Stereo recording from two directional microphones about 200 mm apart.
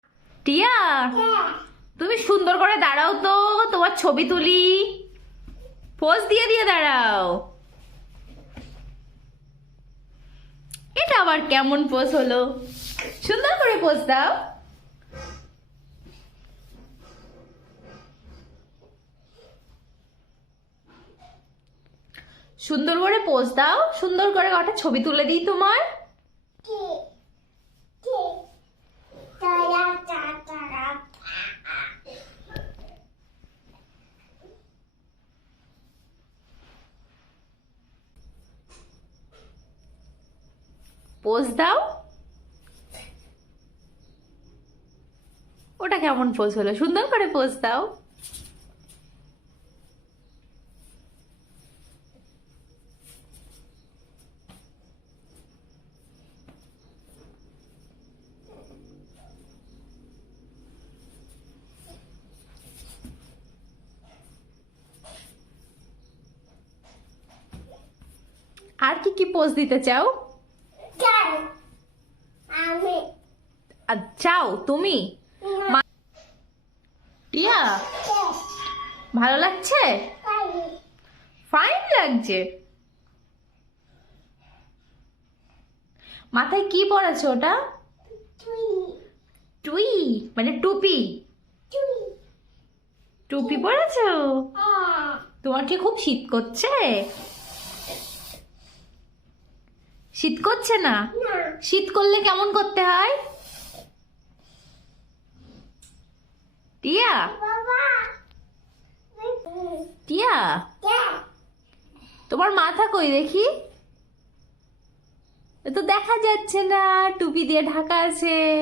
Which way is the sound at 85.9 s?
15° right (ahead or behind).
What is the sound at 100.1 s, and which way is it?
A woman's voice, 15° right (ahead or behind).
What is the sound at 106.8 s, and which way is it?
Speech, 15° right (ahead or behind).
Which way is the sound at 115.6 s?
15° right (ahead or behind).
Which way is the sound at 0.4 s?
5° right (ahead or behind).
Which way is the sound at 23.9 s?
20° right (ahead or behind).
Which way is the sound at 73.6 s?
10° right (ahead or behind).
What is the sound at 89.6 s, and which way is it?
A woman's voice, 15° right (ahead or behind).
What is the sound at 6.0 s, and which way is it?
A woman's voice, 5° right (ahead or behind).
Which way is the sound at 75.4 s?
15° right (ahead or behind).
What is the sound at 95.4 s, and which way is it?
Speech, 20° right (ahead or behind).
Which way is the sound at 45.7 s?
5° right (ahead or behind).